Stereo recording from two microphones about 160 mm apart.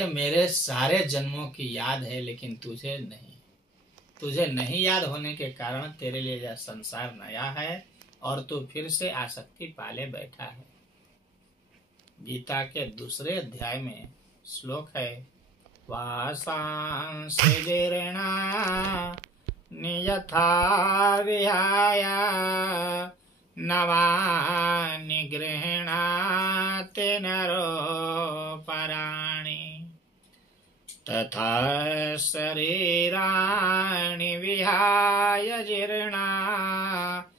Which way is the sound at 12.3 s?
20° left (ahead or behind).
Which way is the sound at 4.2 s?
15° left (ahead or behind).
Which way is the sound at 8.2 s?
20° left (ahead or behind).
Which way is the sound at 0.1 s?
5° left (ahead or behind).